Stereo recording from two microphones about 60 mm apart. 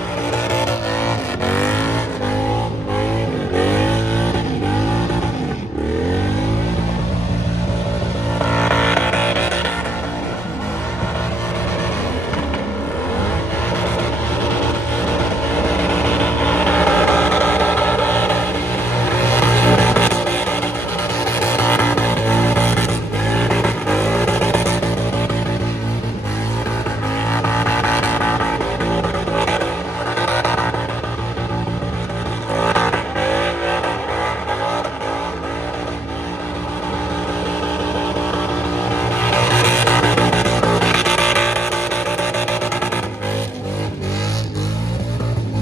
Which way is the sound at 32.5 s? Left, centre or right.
Centre.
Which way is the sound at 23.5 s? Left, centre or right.
Centre.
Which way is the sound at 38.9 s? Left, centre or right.
Left.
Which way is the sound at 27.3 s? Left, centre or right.
Left.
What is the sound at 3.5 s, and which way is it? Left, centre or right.
Vehicle, left.